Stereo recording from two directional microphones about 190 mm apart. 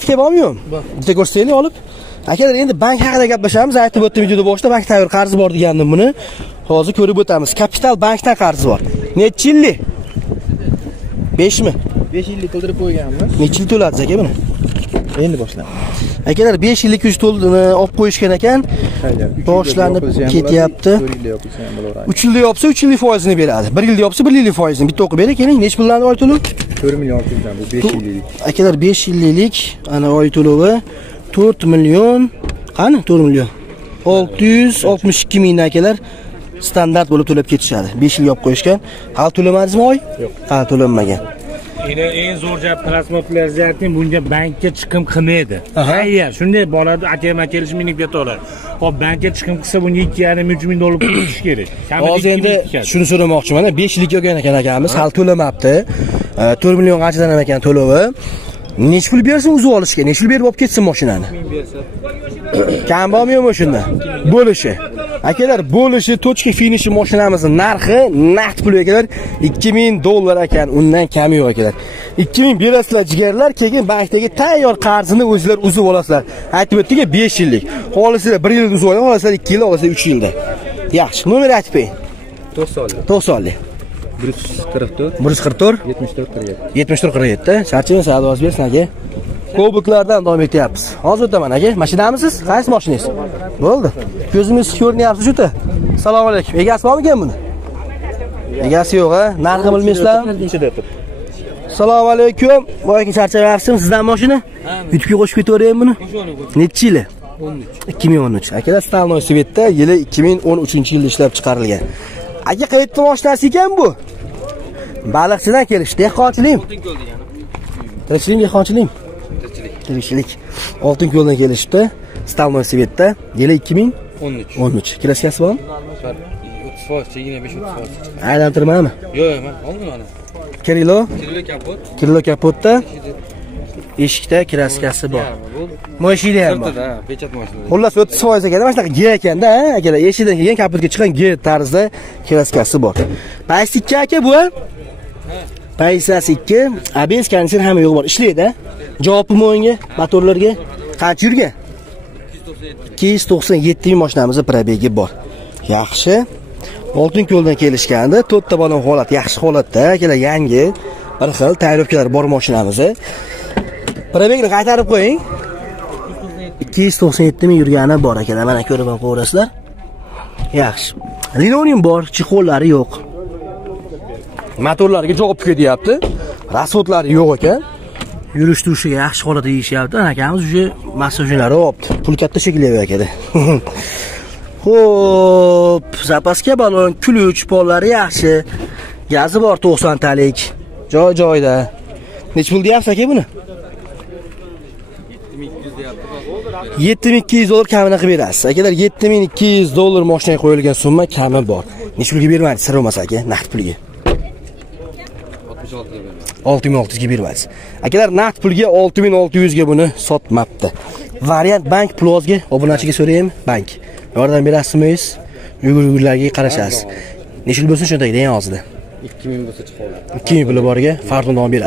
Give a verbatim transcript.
Kelib olmayman. Bitta ko'rsataylik olib. Akalar, endi bank haqida gaplashamiz. Aytib o'tdim videoda boshida bank tayyor qarzi bor degandim buni. Hozir ko'rib o'tamiz. Kapital bankdan qarzi bor. Necha yillik? besh mi? besh yillik to'ldirib qo'yganmiz. Necha yil to'ladi aka buni? Endi boshlanadi. Akalar, besh yillik uch to'ldini olib qo'yishgan ekan. Boshlanib ketyapti. uch yilda yopsa uch yillik foizini beradi. bir yilda yopsa bir yillik foizini. Bitta o'qib bering, keling. Necha pullarni oy to'lov? to'rt million puldan bu besh yillik. Akalar, besh yillik ana oy to'lovi to'rt million. Qani to'rt million? olti yuz oltmish ikki ming akalar. Standart bo'lib to'lab ketishadi. besh yil yopib qo'yishgan. Hali to'lamadingizmi oy? Yo'q. Hali to'lanmagan. Endi eng zo'r gap rasmotlarga ayting, bunga bankka chiqim qilmaydi. Hayya, shunday bo'ladi, akam kelishib minib ketoladi. Hop, bankka chiqim qilsa bunga ikki yarim uch ming dollar pul ketish kerak. Hozir endi shuni so'ramoqchiman, besh yillik olgan ekan akamiz, hali to'lamabdi. to'rt million qanchadan ekan to'lovi? Necha pul bersin o'zi olishga? Necha pul berib olib ketsin mashinani? Kam bormi shunda? Bo'lishi. Akalar, bo'lishi tochka finishi mashinamizning narxi naqd pul akalar ikki ming dollar ekan, undan kam yo'q akalar. ikki ming berasizlar jigarlar, keyin bankdagi tayyor qarzini o'zingizlar uzib olasizlar. Aytib o'tdikki besh yillik. Xohlasizlar bir yil uzib olasizlar, xohlasizlar ikki yil, xohlasizlar uch yilda. Yaxshi, nomer aytib bering. to'qsonlik. to'qsonlik. bir yuz qirq to'rt. bir yuz qirq to'rt. yetmish to'rt qirq yetti. yetmish to'rt qirq yetti. Charchang, sa'at oz bersin aka. Kobutlardan davom etyapmiz. Hozir o'taman aka. Mashinamisiz? Qaysi mashinangiz? Bo'ldi. Ko'zingiz ko'rinyapti shu-da. Assalomu alaykum. Egasi bormi ekan buni? Egasi yo'q, ha? Narxi bilmaysizlarmi? Ichida turibdi. Assalomu alaykum. Voyga charchayapsizmi? Sizdan mashina? YouTube'ga qo'shib ketaveraymi buni? Necha yili? ikki ming o'n uch. Akalar, Stalnoy Svetda yili ikki ming o'n uchinchi yilda ishlab chiqarilgan. Aka, qayerdan mashinasi ekan bu? Baliqchidan kelishdi, dehqonchilik. Tirikchilik, dehqonchilik. Tirikchilik. Oltinko'ldan kelishdi. Stalnoy Svetda yili ikki ming o'n uch. Klaskasi bormi? o'ttiz foiz, yigirma besh o'ttiz foiz. Aylantirmami? Yo'q, men oldim mana. Kirilo? Kirilo kapot. Kirilo kapotda eshikda kraskasi bor. Mashina ham bor. Pechat mashinasi. Xullas o'ttiz foiz ekan, mana shunaqa G ekanda, ha, akalar. Eshikdan kelgan kapotga chiqqan G tarzda kraskasi bor. Paysi ikki aka bu? Ha. Paysasi ikki, A B S konditsioner hamma yo'q bor. Ishlaydi, ha? Javobmi o'yinga, motorlarga? Qancha yurgan? ikki yuz to'qson yetti ming mashinamizda probegi bor. Yaxshi. Oltinko'ldan kelishganda, to'rtta balon holat, yaxshi holatda, akalar, yangi, bir xil tayyorliklar bor mashinamizda. Probegni qaytarib qo'ying. ikki yuz to'qson yetti ming yurgani bor akalar. Mana ko'rib ko'rasizlar. Yaxshi. Linoleum bor, chixollari yo'q. Motorlarga javob ketyapti. Rasxodlari yo'q ekan. Yurish turishiga yaxshi holatda deyishyapti. Akamiz uje massajlari olibdi. Pul katta shekilli akada. Xo'p, zapaska balon, ключ, pollari yaxshi. Gazi bor to'qson talik. Joy-joyda. Nech pul deyapsiz aka buni? yetti ming ikki yuz dollar kamini qilib berasiz. Akalar, yetti ming ikki yuz dollar mashinaga qo'yilgan summa kami bor. Nech pulga bermaysiz, sir bo'lmasa aka, naqd pulga. olti ming olti yuz ga bermaysiz. Akalar, naqd pulga olti ming olti yuz ga buni sotmabdi. Variant bank plozga obunachiga so'raymi? Bank. Yordam berasizmi? Yugurlarga qarashasiz. Nechil bo'lsin shundayda eng ozida? ikki ming bo'lsa chiqadi. ikki ming puli borga farqini olib beradi.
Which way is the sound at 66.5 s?
45° left (ahead or behind).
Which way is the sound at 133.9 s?
5° left (ahead or behind).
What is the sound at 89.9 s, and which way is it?
Speech, 15° left (ahead or behind).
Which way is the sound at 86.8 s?
5° right (ahead or behind).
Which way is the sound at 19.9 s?
10° left (ahead or behind).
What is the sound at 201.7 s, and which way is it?
Speech, 15° left (ahead or behind).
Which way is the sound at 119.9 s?
15° left (ahead or behind).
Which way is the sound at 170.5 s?
30° left (ahead or behind).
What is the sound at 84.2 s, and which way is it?
Speech, 45° right (ahead or behind).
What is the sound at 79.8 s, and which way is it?
Speech, 40° left (ahead or behind).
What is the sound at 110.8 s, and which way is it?
A man's voice, 30° left (ahead or behind).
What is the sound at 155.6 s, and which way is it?
Speech, 35° left (ahead or behind).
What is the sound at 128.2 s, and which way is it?
Speech, 25° left (ahead or behind).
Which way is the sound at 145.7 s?
25° left (ahead or behind).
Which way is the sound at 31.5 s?
5° left (ahead or behind).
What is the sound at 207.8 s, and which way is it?
Speech, 5° left (ahead or behind).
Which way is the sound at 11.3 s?
20° left (ahead or behind).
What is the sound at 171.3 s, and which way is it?
Speech, 10° left (ahead or behind).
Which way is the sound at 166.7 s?
15° left (ahead or behind).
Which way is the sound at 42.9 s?
50° right (ahead or behind).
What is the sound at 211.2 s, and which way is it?
Speech, 10° left (ahead or behind).